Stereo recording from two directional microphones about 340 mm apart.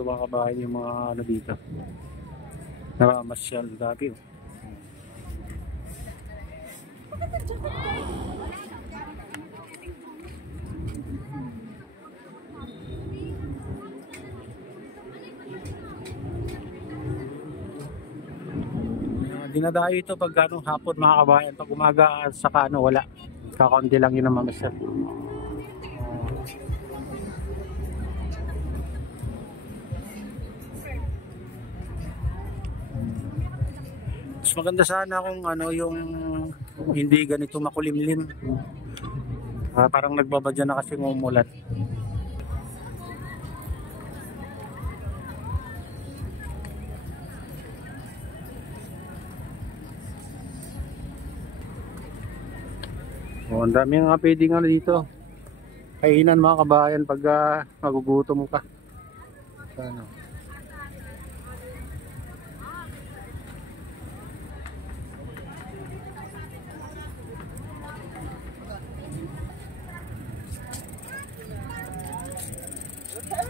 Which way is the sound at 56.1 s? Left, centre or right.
Centre.